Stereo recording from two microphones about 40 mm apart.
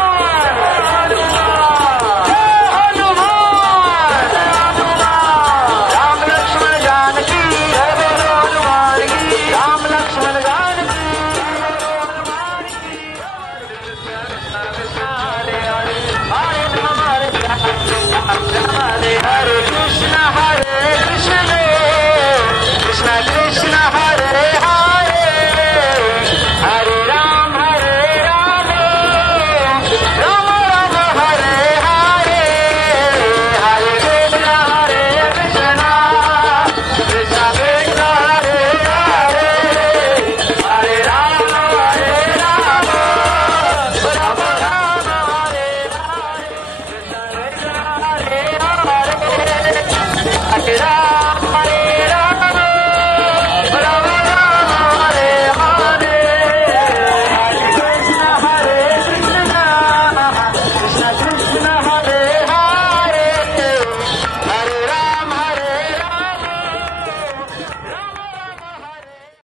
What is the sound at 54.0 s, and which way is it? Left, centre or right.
Music, centre.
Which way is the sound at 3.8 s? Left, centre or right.
Centre.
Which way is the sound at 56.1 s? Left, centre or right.
Left.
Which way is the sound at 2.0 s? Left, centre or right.
Right.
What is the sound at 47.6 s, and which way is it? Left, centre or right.
Music, right.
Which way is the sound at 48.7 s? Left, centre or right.
Right.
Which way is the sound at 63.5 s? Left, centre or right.
Centre.